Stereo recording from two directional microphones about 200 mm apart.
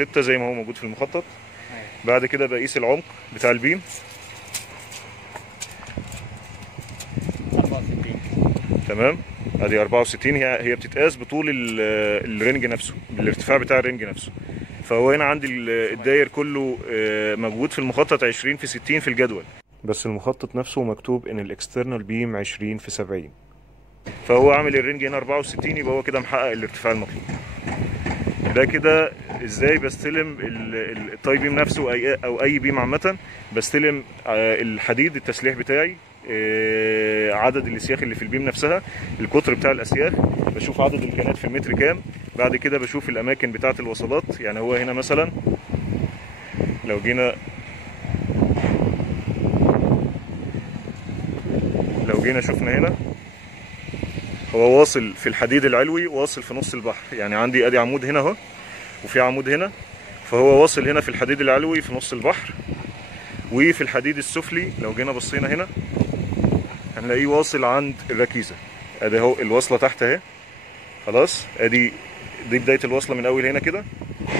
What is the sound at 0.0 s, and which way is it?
Speech, centre (ahead or behind).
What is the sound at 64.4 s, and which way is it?
Speech, 10° left (ahead or behind).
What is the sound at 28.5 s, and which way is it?
Speech, 10° left (ahead or behind).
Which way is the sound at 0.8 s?
15° left (ahead or behind).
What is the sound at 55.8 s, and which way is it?
Speech, 15° left (ahead or behind).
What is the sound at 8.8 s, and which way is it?
Speech, 5° left (ahead or behind).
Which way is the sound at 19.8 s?
10° right (ahead or behind).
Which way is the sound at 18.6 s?
10° left (ahead or behind).